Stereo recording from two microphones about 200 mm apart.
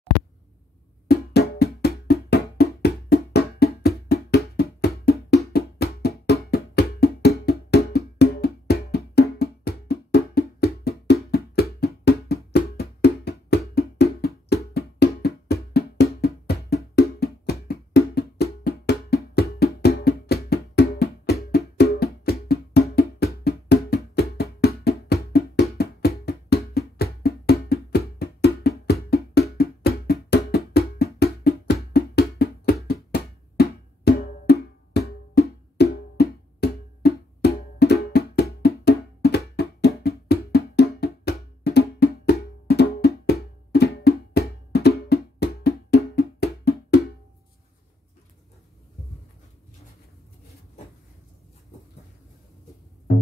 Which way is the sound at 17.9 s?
55° left (ahead or behind).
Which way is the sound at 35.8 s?
55° left (ahead or behind).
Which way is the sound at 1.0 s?
55° left (ahead or behind).